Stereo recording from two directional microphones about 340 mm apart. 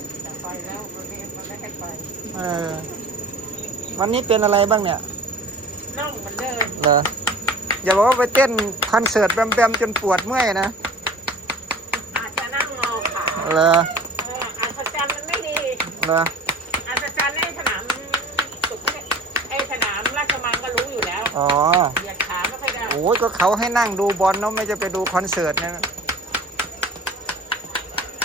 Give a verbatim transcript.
จะไปแล้ววันนี้มันไม่ให้ไปเออวันนี้เป็นอะไรบ้างเนี่ยนั่งเหมือนเดิมเหรออย่าบอกว่าไปเต้นคอนเสิร์ตแบมๆจนปวดเมื่อยนะอาจจะนั่งงอขาเหรอเอออาจจะมันไม่ดีเหรออาจจะในสนามสุขไอสนามราชมังก็รู้อยู่แล้วอ๋อเหยียดขาไม่ค่อยได้โอ้ยก็เขาให้นั่งดูบอลเนาะไม่จะไปดูคอนเสิร์ตเนี่ย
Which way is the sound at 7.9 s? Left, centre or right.
Centre.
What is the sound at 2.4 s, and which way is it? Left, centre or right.
Speech, centre.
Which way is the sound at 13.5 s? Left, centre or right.
Centre.